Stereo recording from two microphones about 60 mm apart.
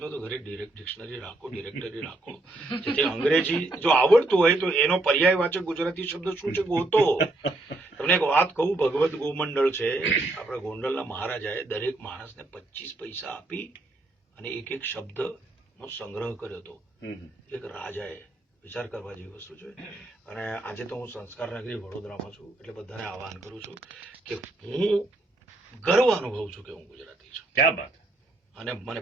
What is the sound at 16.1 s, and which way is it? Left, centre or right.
A man's voice, left.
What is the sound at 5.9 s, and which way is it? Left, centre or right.
A man's voice, left.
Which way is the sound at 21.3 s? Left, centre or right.
Centre.